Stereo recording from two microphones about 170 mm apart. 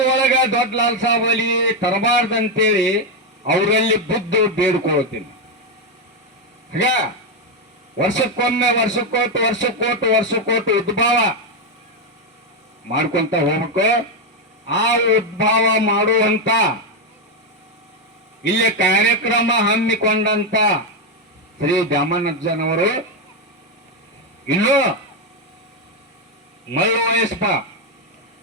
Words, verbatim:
ಒಳಗ ದೊಡ್ಡ ಲಾಲ್ ಸಾಬ್ ಅಲಿ ತರಬಾರ್ದಂತೇಳಿ ಅವರಲ್ಲಿ ಬುದ್ಧು ಬೇಡ್ಕೊಳ್ತೀನಿ. ಈಗ ವರ್ಷಕ್ಕೊಮ್ಮೆ ವರ್ಷಕ್ಕೋಟು ವರ್ಷಕ್ಕೋಟು ವರ್ಷಕ್ಕೋಟು ಉದ್ಭವ ಮಾಡ್ಕೊಂತ ಹೋಗ್ಬೇಕು. ಆ ಉದ್ಭವ ಮಾಡುವಂತ ಇಲ್ಲಿ ಕಾರ್ಯಕ್ರಮ ಹಮ್ಮಿಕೊಂಡಂತ ಶ್ರೀ ದ್ಯಾಮಣ್ಣಜ್ಜನವರು ಇಲ್ಲೂ ಮಳ್ಳು ವಯಸ್ಪ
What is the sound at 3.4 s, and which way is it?
A man's voice, 90° left.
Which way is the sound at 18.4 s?
90° left.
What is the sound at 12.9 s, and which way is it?
A man's voice, 90° left.